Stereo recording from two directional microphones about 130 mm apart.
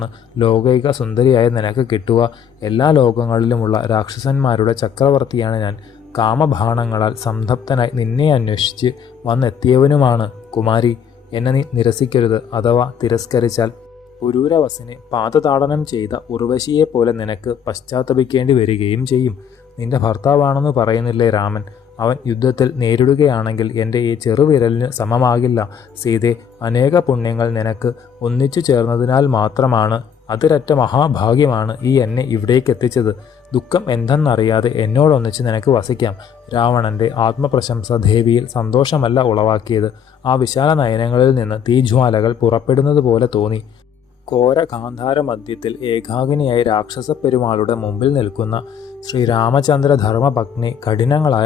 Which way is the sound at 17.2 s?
35° left (ahead or behind).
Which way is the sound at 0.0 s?
40° left (ahead or behind).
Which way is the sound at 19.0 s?
35° left (ahead or behind).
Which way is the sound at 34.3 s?
35° left (ahead or behind).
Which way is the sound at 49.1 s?
35° left (ahead or behind).